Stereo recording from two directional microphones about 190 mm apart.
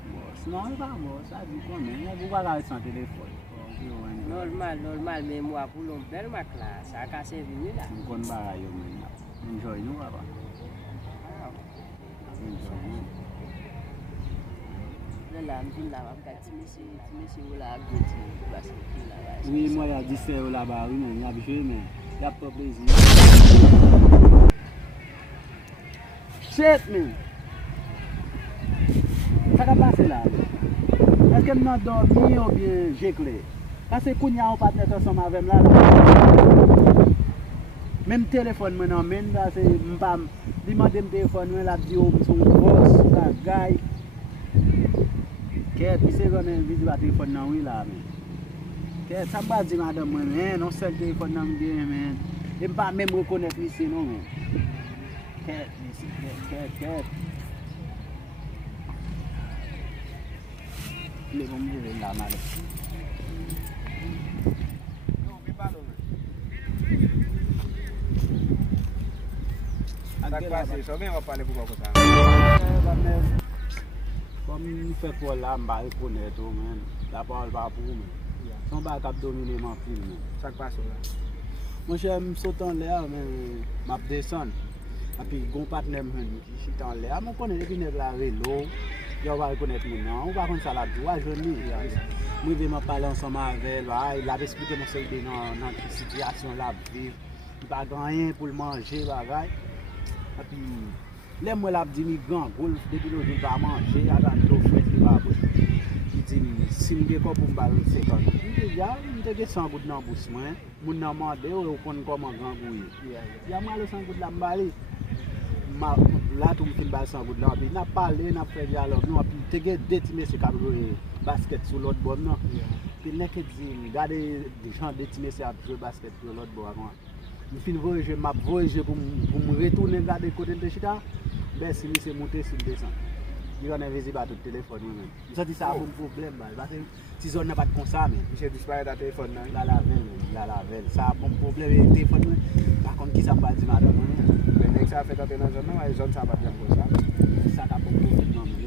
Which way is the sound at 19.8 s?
25° right (ahead or behind).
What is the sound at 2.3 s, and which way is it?
Speech, 15° right (ahead or behind).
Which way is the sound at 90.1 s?
10° right (ahead or behind).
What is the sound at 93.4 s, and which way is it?
Speech, 25° right (ahead or behind).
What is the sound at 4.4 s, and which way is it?
Speech, 5° left (ahead or behind).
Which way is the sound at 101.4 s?
25° right (ahead or behind).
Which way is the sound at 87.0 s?
25° right (ahead or behind).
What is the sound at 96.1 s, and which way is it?
Speech, 25° right (ahead or behind).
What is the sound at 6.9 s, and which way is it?
Speech, 5° left (ahead or behind).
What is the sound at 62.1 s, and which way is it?
Speech, centre (ahead or behind).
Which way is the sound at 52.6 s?
5° right (ahead or behind).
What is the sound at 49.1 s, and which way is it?
Speech, 10° right (ahead or behind).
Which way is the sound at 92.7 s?
10° right (ahead or behind).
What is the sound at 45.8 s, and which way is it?
Speech, 5° right (ahead or behind).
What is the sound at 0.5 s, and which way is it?
Speech, 15° right (ahead or behind).